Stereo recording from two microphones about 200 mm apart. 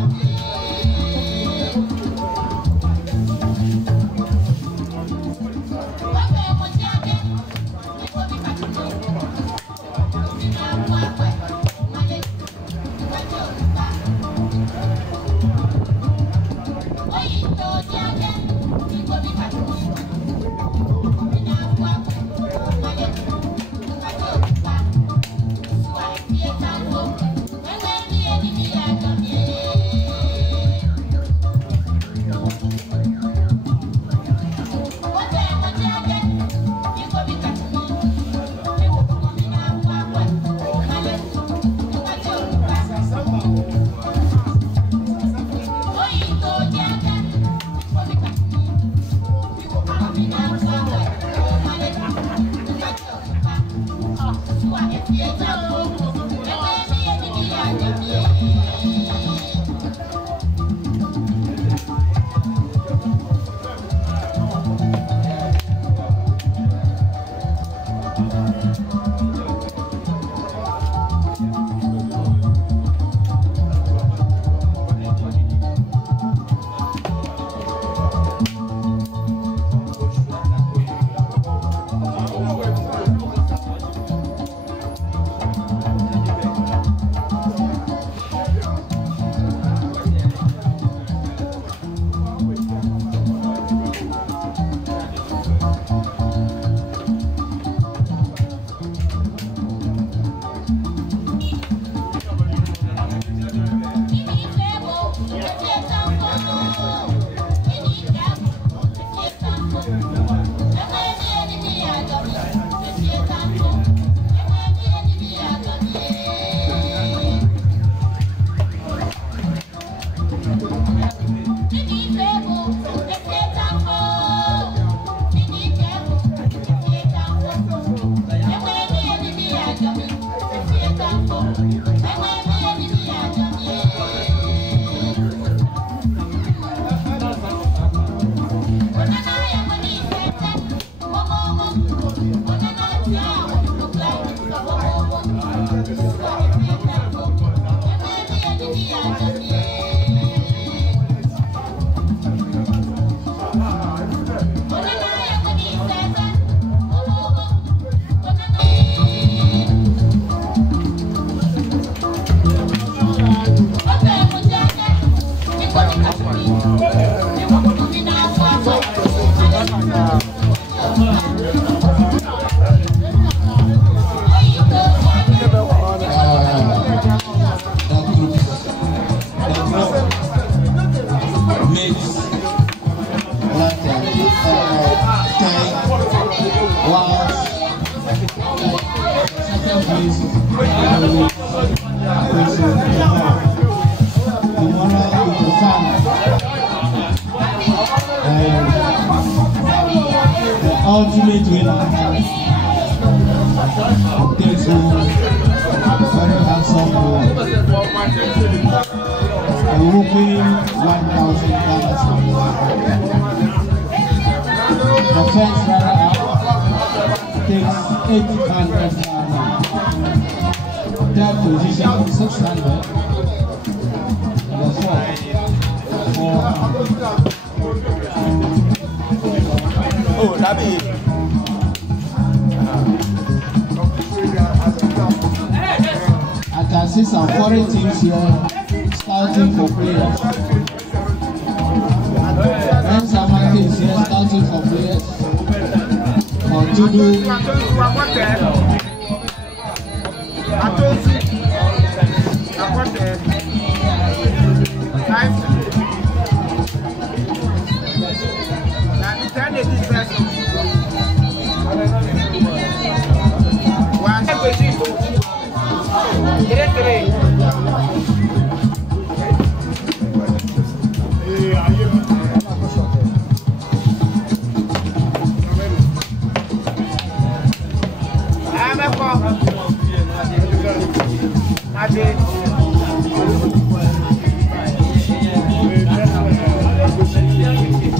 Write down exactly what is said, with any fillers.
Ultimate winner. Thanks to very handsome boy. A whooping one thousand dollars. The first runner-up takes eight hundred dollars. Third position six hundred. The fourth four hundred. Oh, Nabi. I can see some foreign teams here scouting for players. And some is here scouting for players. For Tudu.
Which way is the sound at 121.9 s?
50° left (ahead or behind).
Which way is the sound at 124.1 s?
50° left (ahead or behind).